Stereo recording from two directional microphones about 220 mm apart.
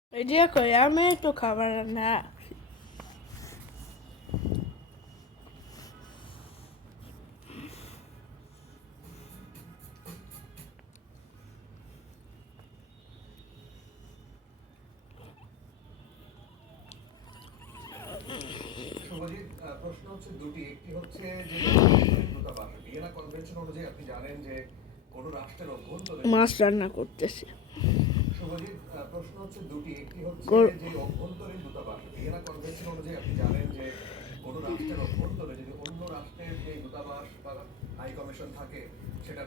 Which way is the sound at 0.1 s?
25° left (ahead or behind).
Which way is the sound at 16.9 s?
25° left (ahead or behind).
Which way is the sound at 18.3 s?
20° left (ahead or behind).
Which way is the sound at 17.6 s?
15° left (ahead or behind).